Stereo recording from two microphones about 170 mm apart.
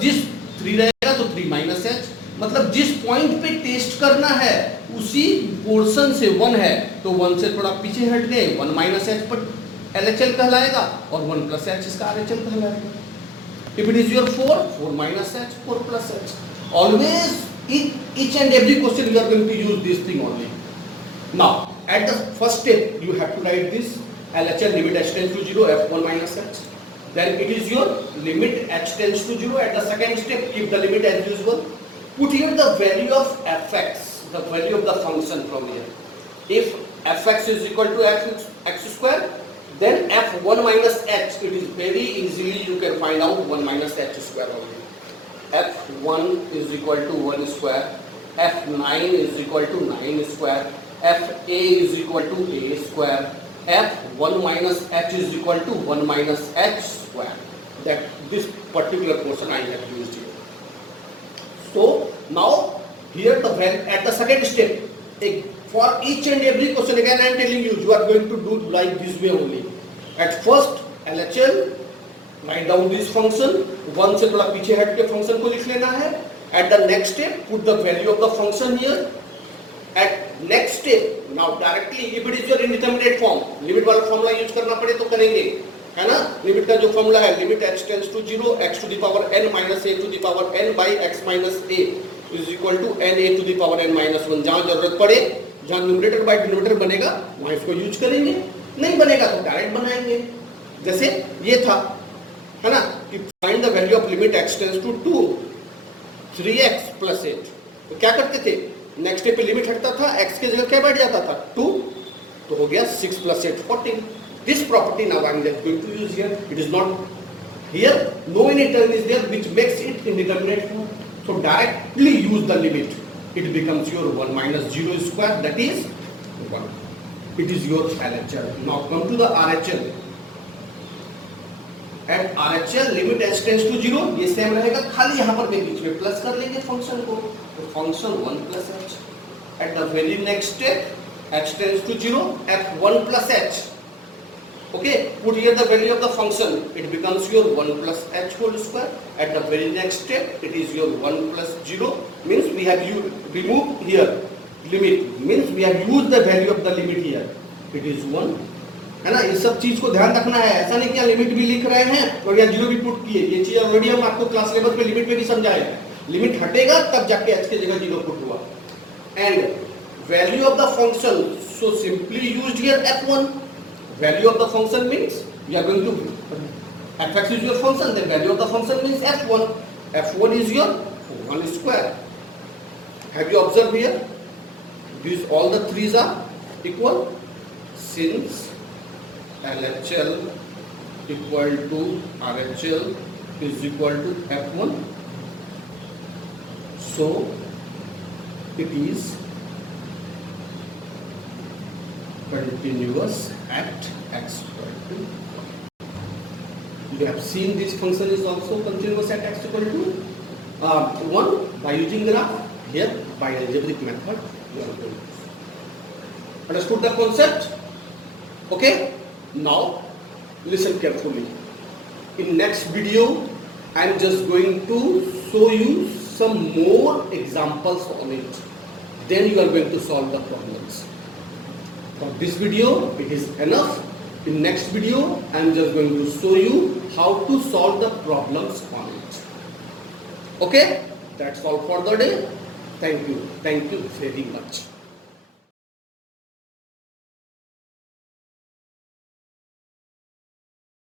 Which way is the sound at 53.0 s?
25° right (ahead or behind).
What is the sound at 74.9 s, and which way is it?
A man's voice, 40° right (ahead or behind).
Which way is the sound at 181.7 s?
55° right (ahead or behind).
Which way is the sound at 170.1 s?
55° right (ahead or behind).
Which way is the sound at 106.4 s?
45° right (ahead or behind).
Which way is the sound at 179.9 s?
50° right (ahead or behind).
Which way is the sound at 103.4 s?
45° right (ahead or behind).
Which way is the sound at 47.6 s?
30° right (ahead or behind).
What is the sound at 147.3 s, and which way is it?
A man's voice, 50° right (ahead or behind).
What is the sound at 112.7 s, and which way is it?
A woman's voice, 45° right (ahead or behind).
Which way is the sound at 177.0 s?
35° right (ahead or behind).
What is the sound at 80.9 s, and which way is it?
A man's voice, 50° right (ahead or behind).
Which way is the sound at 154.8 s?
50° right (ahead or behind).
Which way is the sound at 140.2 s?
45° right (ahead or behind).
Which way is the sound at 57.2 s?
30° right (ahead or behind).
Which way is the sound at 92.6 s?
45° right (ahead or behind).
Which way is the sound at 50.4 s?
25° right (ahead or behind).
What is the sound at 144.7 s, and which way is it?
A man's voice, 45° right (ahead or behind).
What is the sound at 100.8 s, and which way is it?
A woman's voice, 50° right (ahead or behind).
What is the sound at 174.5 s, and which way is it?
A man's voice, 40° right (ahead or behind).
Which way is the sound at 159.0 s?
60° right (ahead or behind).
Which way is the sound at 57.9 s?
50° right (ahead or behind).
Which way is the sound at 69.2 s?
50° right (ahead or behind).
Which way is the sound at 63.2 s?
45° right (ahead or behind).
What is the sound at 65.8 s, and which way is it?
A man's voice, 45° right (ahead or behind).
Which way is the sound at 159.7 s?
55° right (ahead or behind).